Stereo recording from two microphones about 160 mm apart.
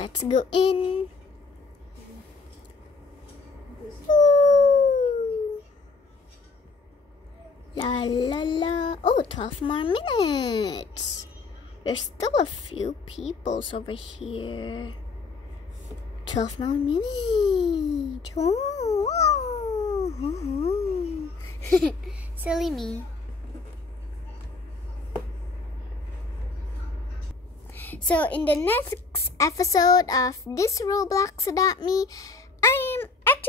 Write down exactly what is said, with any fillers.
Let's go in. Woo. La la la. Oh, twelve more minutes. There's still a few peoples over here. twelve more minutes. Oh, oh, oh. Silly me. So in the next episode of this Roblox Adopt Me, I'm actually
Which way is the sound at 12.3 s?
45° left (ahead or behind).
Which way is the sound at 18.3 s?
45° left (ahead or behind).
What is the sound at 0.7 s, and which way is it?
Speech, 35° left (ahead or behind).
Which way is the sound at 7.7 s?
30° left (ahead or behind).